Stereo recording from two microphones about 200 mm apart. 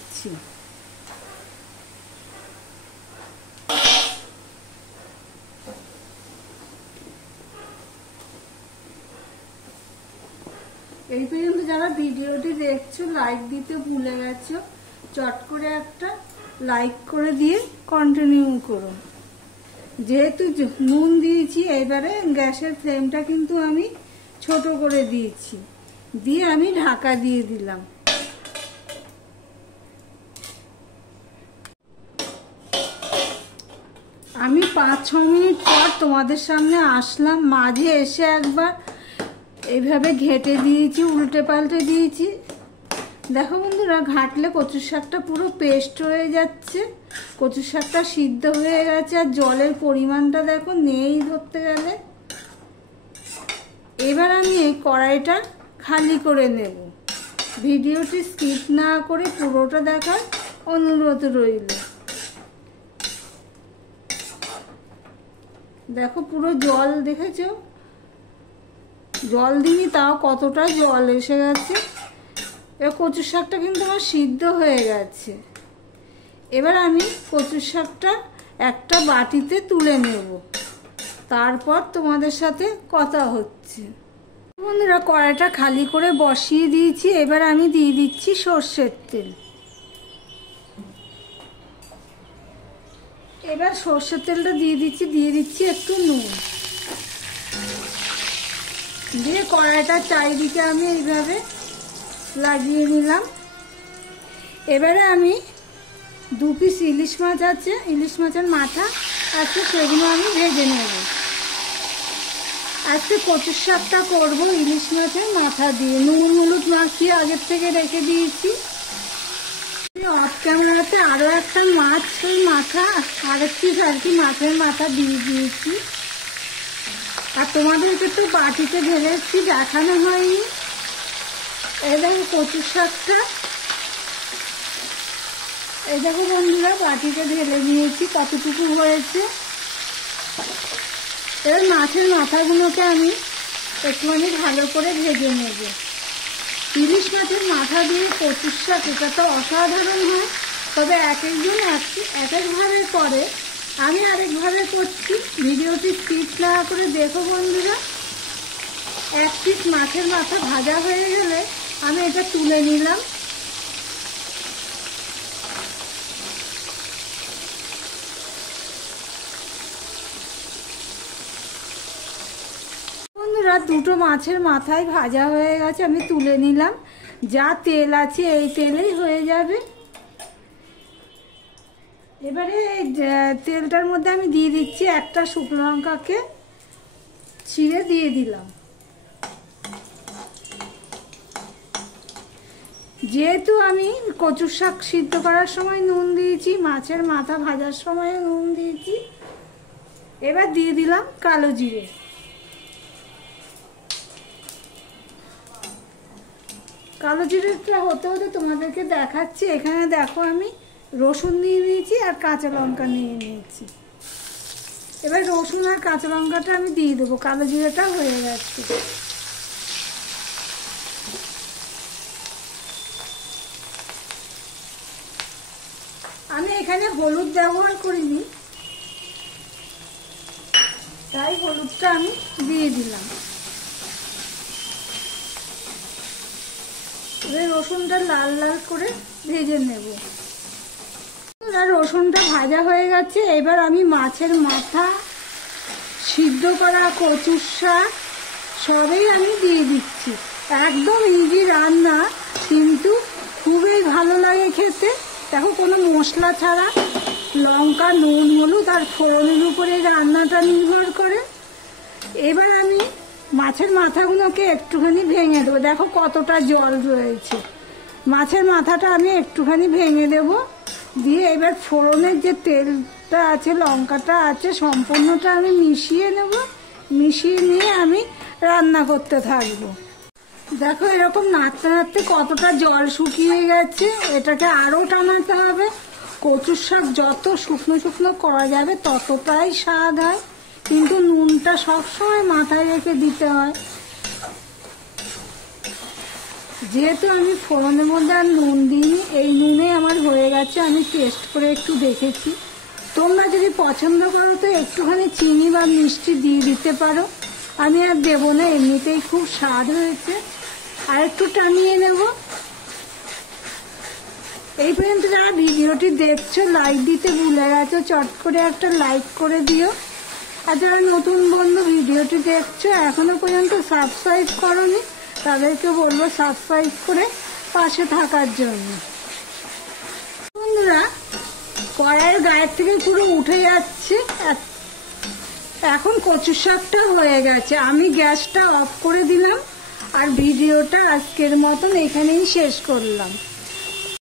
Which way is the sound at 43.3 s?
65° left (ahead or behind).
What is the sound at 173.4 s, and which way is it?
A woman's voice, 55° left (ahead or behind).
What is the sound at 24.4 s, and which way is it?
A woman's voice, 60° left (ahead or behind).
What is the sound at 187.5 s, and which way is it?
A woman's voice, 60° left (ahead or behind).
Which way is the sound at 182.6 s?
60° left (ahead or behind).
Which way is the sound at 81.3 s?
65° left (ahead or behind).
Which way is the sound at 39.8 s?
65° left (ahead or behind).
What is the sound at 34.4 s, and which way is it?
A woman's voice, 55° left (ahead or behind).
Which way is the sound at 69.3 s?
65° left (ahead or behind).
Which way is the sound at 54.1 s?
60° left (ahead or behind).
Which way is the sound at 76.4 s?
65° left (ahead or behind).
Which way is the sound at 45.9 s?
65° left (ahead or behind).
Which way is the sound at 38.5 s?
65° left (ahead or behind).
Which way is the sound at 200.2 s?
60° left (ahead or behind).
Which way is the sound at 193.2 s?
65° left (ahead or behind).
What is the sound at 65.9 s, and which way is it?
Speech, 60° left (ahead or behind).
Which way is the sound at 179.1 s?
65° left (ahead or behind).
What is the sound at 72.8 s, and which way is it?
Speech, 65° left (ahead or behind).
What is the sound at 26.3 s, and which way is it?
A woman's voice, 65° left (ahead or behind).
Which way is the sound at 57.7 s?
65° left (ahead or behind).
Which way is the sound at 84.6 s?
55° left (ahead or behind).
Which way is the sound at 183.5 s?
65° left (ahead or behind).